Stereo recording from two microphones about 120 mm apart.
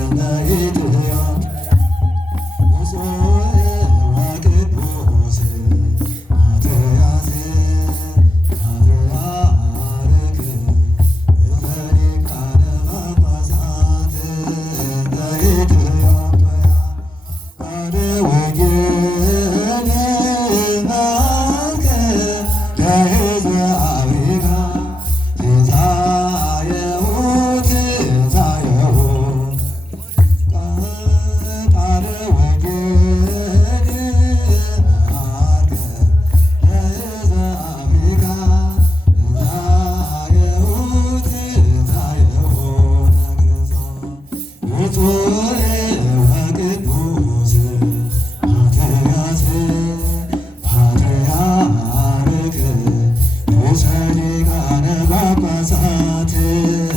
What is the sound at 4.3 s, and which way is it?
Music, 40° left (ahead or behind).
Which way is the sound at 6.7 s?
40° left (ahead or behind).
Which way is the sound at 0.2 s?
40° left (ahead or behind).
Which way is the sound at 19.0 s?
40° left (ahead or behind).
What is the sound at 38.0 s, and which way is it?
Music, 40° left (ahead or behind).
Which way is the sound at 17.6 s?
40° left (ahead or behind).